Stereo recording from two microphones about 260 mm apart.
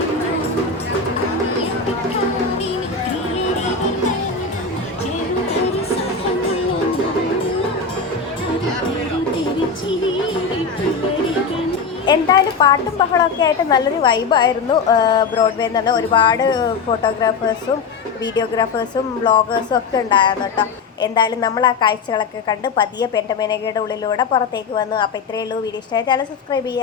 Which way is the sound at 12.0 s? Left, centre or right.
Centre.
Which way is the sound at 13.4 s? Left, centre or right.
Centre.